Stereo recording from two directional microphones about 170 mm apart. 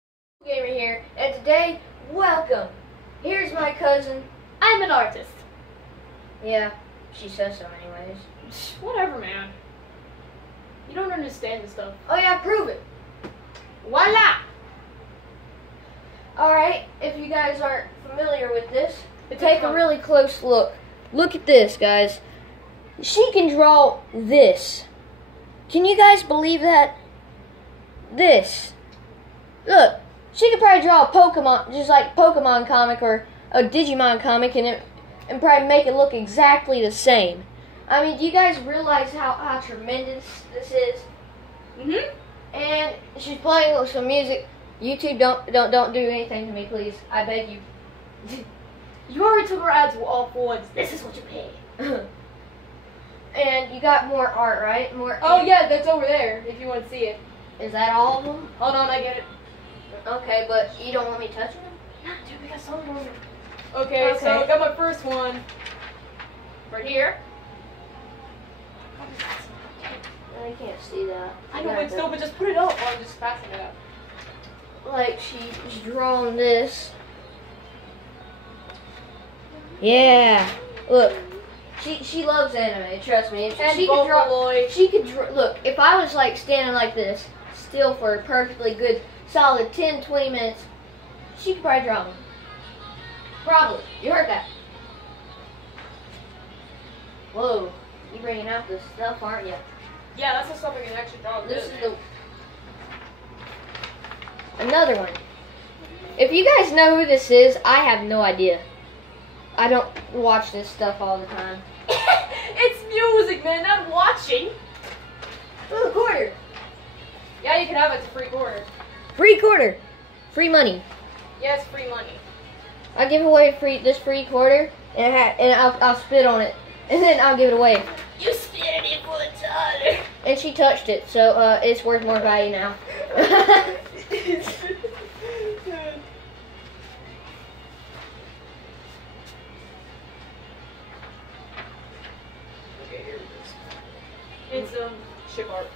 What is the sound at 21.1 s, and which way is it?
Speech, 45° left (ahead or behind).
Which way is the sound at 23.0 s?
35° left (ahead or behind).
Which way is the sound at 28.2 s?
40° left (ahead or behind).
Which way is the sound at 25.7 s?
30° left (ahead or behind).